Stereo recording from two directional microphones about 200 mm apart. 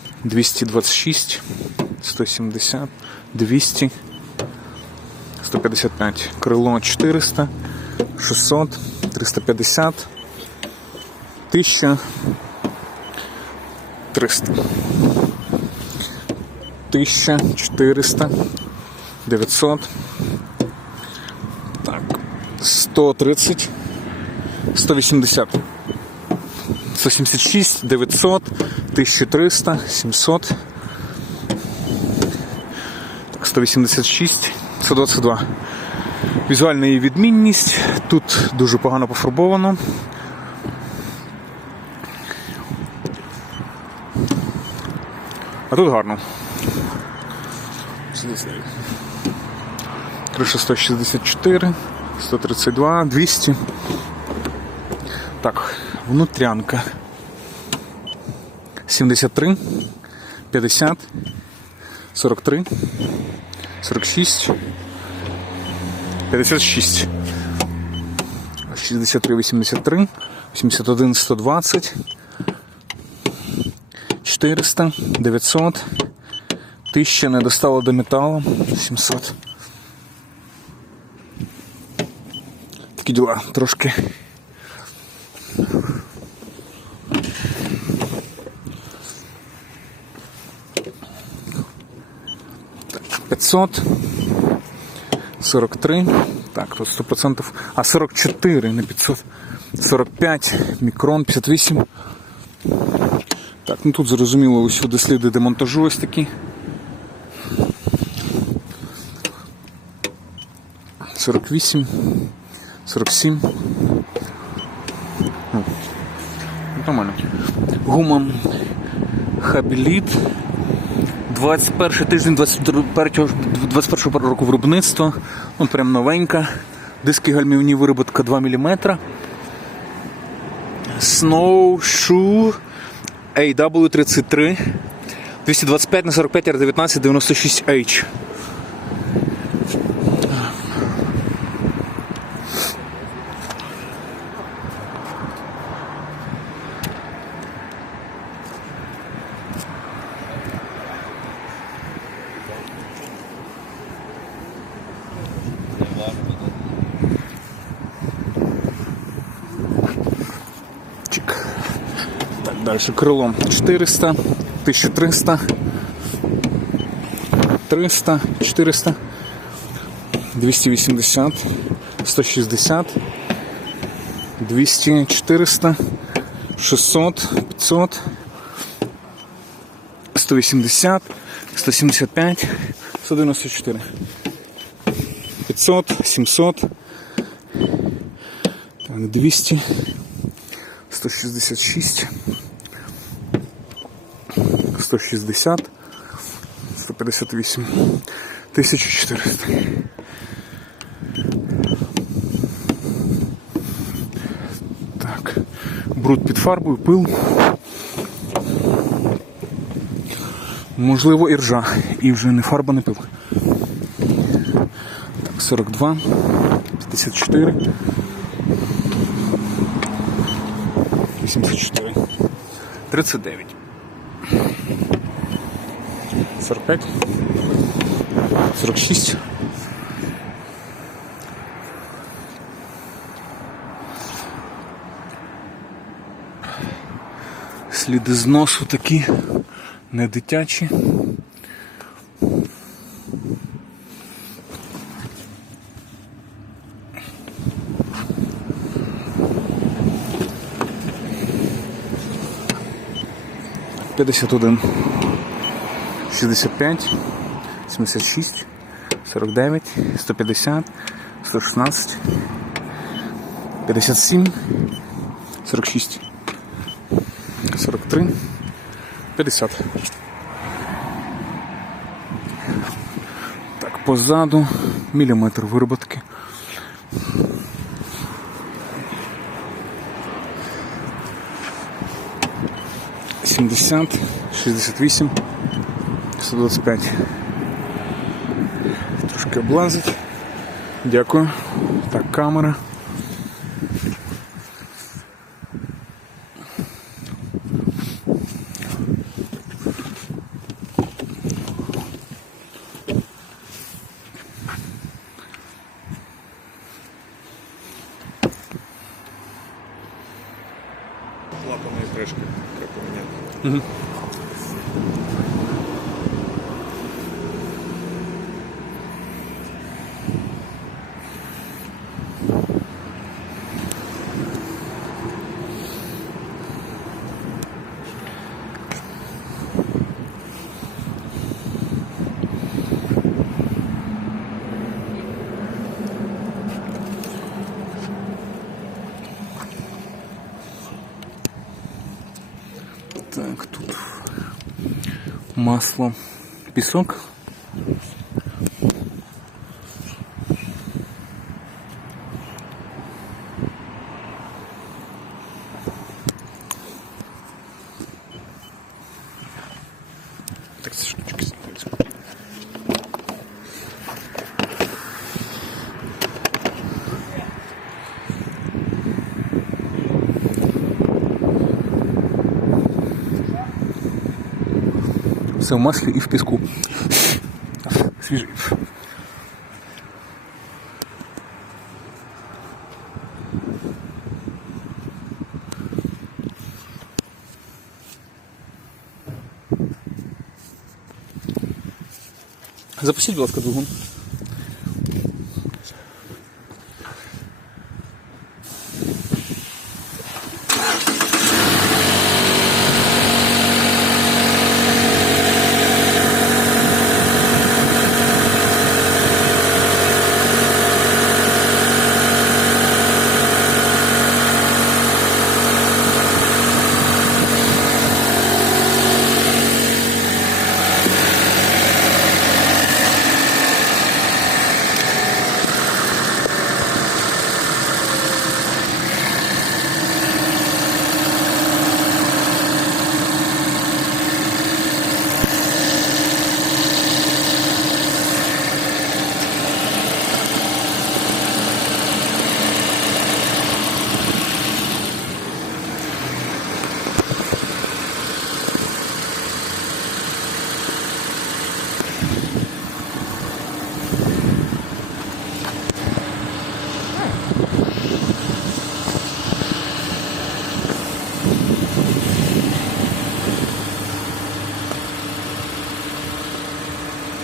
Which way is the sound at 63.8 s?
20° right (ahead or behind).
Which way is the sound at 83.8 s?
Centre (ahead or behind).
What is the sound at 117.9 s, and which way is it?
Speech, 20° right (ahead or behind).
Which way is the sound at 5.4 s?
10° right (ahead or behind).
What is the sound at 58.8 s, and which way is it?
Speech, 20° right (ahead or behind).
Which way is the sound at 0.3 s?
Centre (ahead or behind).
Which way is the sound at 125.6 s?
15° right (ahead or behind).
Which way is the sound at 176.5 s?
35° right (ahead or behind).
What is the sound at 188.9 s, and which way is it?
Speech, 30° right (ahead or behind).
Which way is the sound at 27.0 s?
10° right (ahead or behind).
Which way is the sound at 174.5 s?
20° right (ahead or behind).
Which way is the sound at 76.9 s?
25° right (ahead or behind).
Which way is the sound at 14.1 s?
5° right (ahead or behind).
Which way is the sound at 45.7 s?
10° right (ahead or behind).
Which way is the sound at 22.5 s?
20° right (ahead or behind).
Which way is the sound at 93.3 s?
15° right (ahead or behind).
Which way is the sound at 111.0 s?
20° right (ahead or behind).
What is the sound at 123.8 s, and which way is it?
Speech, 10° left (ahead or behind).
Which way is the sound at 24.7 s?
30° right (ahead or behind).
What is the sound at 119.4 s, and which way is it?
Speech, 20° right (ahead or behind).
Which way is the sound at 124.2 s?
10° right (ahead or behind).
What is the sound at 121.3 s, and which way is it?
Speech, 10° right (ahead or behind).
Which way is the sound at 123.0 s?
10° right (ahead or behind).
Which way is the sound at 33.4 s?
5° right (ahead or behind).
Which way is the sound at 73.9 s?
25° right (ahead or behind).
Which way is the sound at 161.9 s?
25° right (ahead or behind).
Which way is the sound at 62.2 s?
25° right (ahead or behind).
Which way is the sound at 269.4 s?
30° right (ahead or behind).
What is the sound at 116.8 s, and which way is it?
Speech, centre (ahead or behind).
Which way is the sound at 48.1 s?
25° right (ahead or behind).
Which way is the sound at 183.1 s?
30° right (ahead or behind).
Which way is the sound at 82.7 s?
30° right (ahead or behind).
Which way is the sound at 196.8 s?
15° right (ahead or behind).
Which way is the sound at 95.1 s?
20° right (ahead or behind).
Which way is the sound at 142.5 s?
15° right (ahead or behind).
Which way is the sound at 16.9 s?
25° right (ahead or behind).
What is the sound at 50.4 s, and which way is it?
Speech, centre (ahead or behind).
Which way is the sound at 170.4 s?
30° right (ahead or behind).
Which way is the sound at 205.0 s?
Centre (ahead or behind).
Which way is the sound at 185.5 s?
35° right (ahead or behind).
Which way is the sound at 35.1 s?
25° right (ahead or behind).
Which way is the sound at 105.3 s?
10° right (ahead or behind).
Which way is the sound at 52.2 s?
20° left (ahead or behind).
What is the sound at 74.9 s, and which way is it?
Speech, 25° right (ahead or behind).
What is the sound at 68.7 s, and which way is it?
Vehicle, 20° right (ahead or behind).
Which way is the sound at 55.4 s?
Centre (ahead or behind).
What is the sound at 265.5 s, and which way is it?
Speech, 30° right (ahead or behind).